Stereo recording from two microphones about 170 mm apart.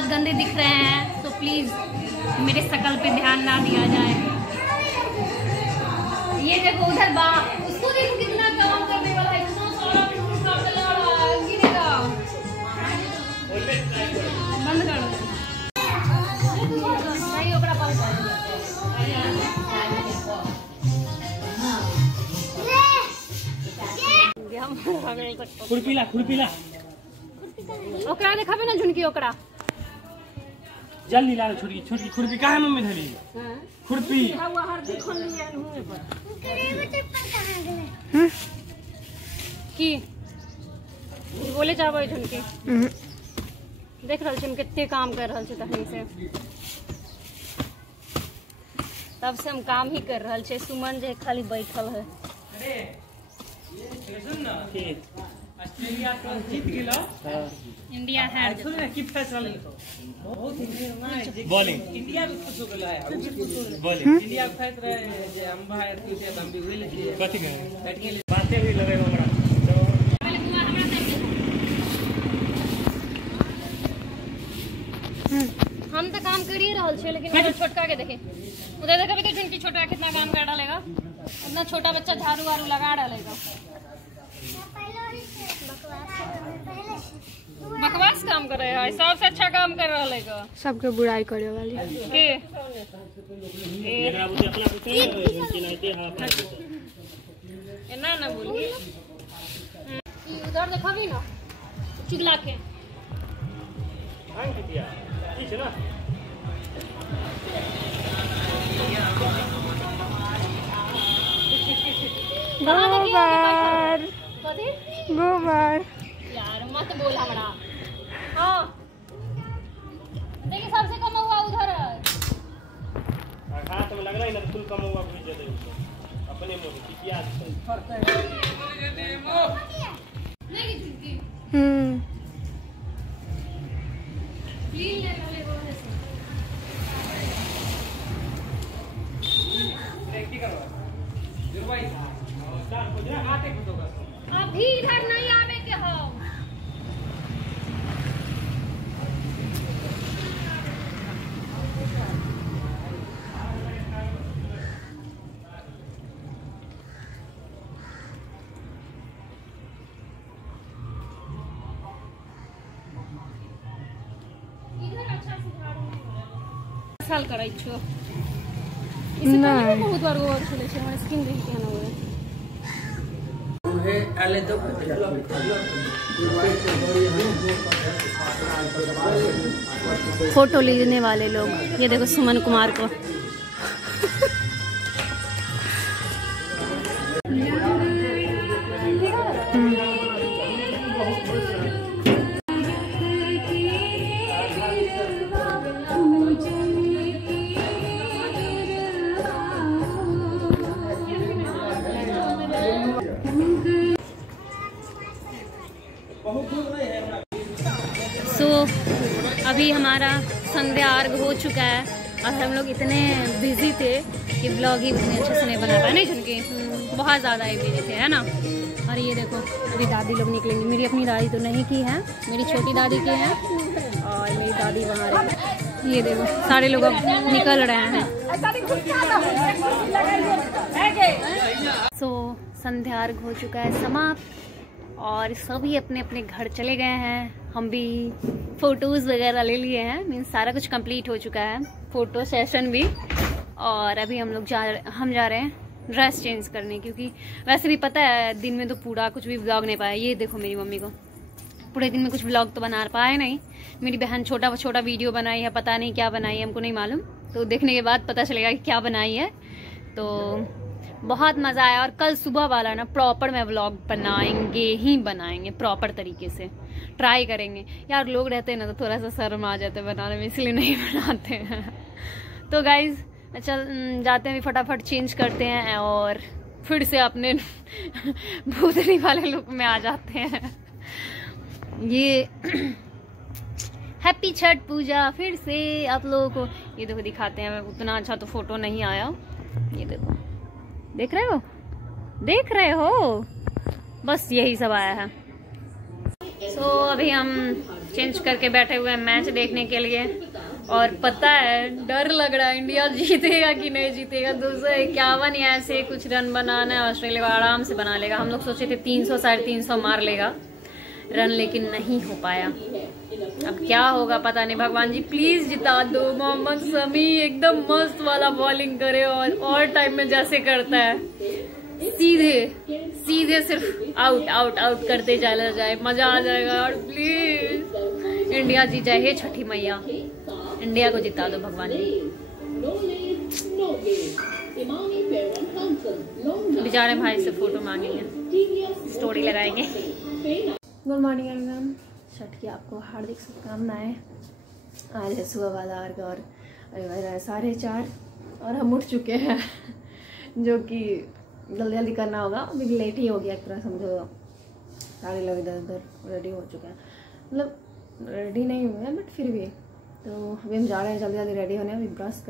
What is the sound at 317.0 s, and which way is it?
A woman's voice, 10° right (ahead or behind).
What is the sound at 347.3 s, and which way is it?
A woman's voice, 10° right (ahead or behind).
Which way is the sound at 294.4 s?
10° right (ahead or behind).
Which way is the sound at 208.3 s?
5° right (ahead or behind).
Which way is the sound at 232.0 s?
10° right (ahead or behind).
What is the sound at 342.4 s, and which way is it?
A woman's voice, 15° right (ahead or behind).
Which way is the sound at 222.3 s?
25° right (ahead or behind).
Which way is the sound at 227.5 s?
5° left (ahead or behind).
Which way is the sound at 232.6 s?
10° right (ahead or behind).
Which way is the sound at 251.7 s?
5° right (ahead or behind).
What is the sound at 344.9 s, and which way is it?
A woman's voice, 10° right (ahead or behind).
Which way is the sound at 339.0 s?
10° right (ahead or behind).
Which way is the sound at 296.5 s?
15° right (ahead or behind).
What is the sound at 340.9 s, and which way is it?
A woman's voice, 10° right (ahead or behind).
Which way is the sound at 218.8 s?
20° right (ahead or behind).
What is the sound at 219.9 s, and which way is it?
Speech, 15° right (ahead or behind).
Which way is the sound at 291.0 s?
5° right (ahead or behind).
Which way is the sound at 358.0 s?
10° right (ahead or behind).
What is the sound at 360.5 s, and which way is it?
A woman's voice, 10° right (ahead or behind).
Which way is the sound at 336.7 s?
5° right (ahead or behind).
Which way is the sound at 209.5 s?
5° right (ahead or behind).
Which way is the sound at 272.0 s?
10° right (ahead or behind).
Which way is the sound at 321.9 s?
10° right (ahead or behind).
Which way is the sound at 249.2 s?
10° right (ahead or behind).